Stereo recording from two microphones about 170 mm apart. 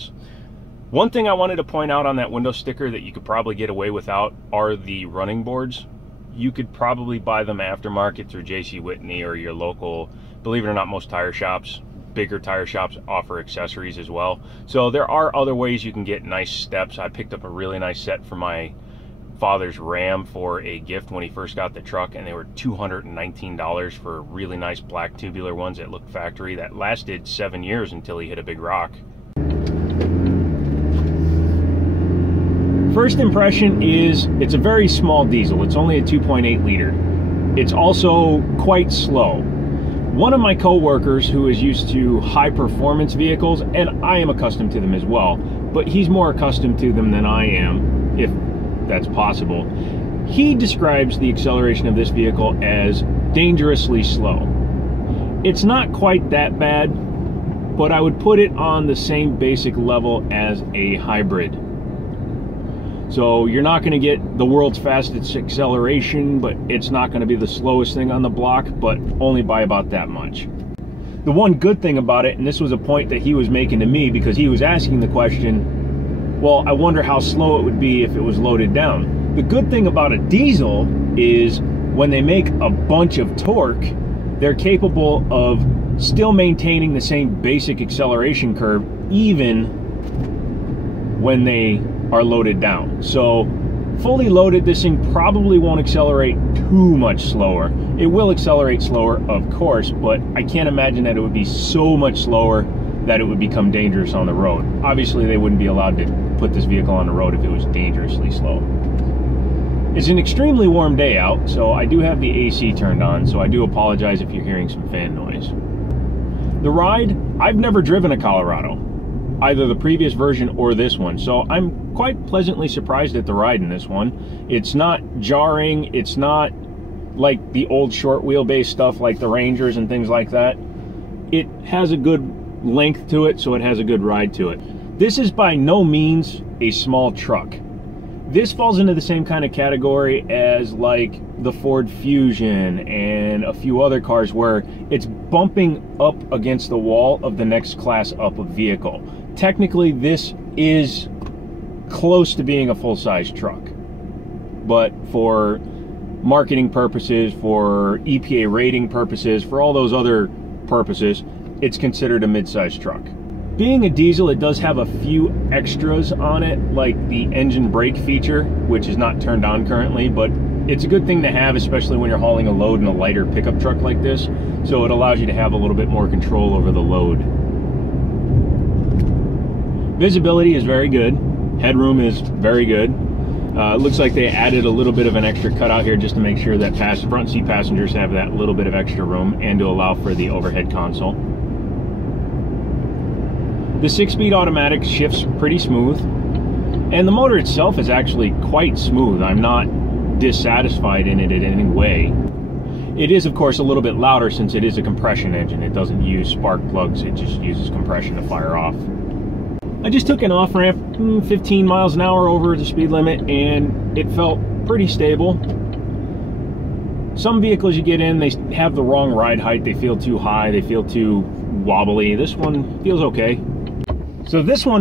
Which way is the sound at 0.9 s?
Centre (ahead or behind).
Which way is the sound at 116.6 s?
20° right (ahead or behind).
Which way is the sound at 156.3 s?
20° right (ahead or behind).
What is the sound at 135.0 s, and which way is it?
Speech, 20° right (ahead or behind).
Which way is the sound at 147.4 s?
15° right (ahead or behind).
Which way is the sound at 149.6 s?
20° right (ahead or behind).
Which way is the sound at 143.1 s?
15° right (ahead or behind).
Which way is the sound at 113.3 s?
20° right (ahead or behind).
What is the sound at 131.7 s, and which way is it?
A man's voice, 35° right (ahead or behind).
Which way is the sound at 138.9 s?
20° right (ahead or behind).